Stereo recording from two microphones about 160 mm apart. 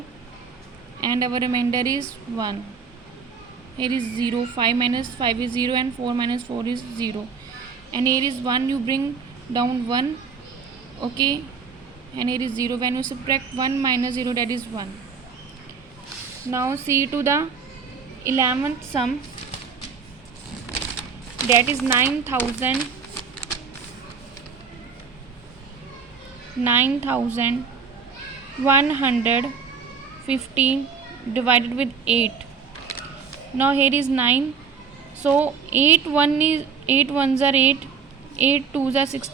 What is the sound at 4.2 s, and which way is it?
A woman's voice, 25° right (ahead or behind).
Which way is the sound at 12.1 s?
25° right (ahead or behind).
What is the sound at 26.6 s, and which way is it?
A woman's voice, 10° right (ahead or behind).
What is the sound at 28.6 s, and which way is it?
A woman's voice, 15° right (ahead or behind).